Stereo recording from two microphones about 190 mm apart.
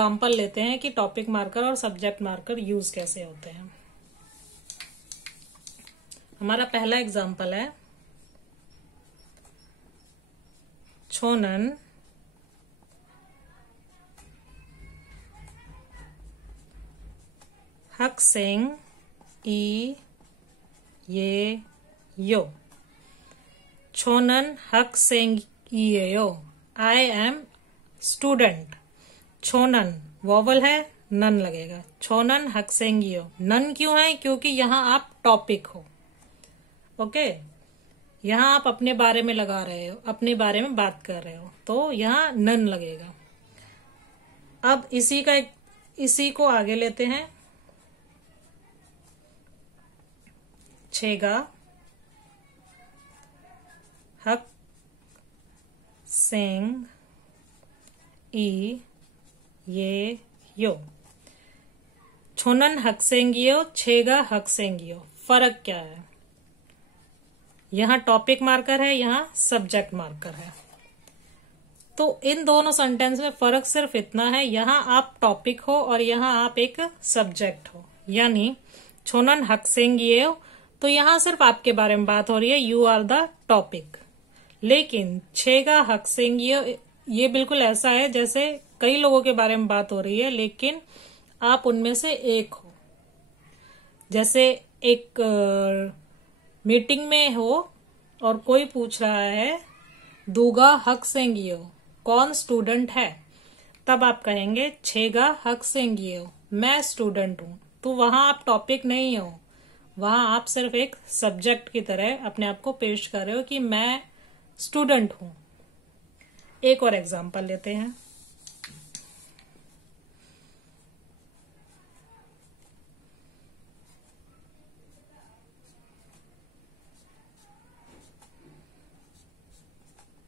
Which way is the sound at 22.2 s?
50° right (ahead or behind).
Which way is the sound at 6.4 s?
50° right (ahead or behind).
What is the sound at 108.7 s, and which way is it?
Speech, 30° right (ahead or behind).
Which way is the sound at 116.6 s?
40° right (ahead or behind).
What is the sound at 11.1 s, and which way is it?
Speech, 55° right (ahead or behind).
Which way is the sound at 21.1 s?
50° right (ahead or behind).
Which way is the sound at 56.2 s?
50° right (ahead or behind).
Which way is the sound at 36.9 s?
50° right (ahead or behind).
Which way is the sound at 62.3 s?
50° right (ahead or behind).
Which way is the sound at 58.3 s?
45° right (ahead or behind).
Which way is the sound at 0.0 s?
30° right (ahead or behind).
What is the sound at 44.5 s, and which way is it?
Speech, 50° right (ahead or behind).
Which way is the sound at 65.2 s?
35° right (ahead or behind).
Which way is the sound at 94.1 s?
35° right (ahead or behind).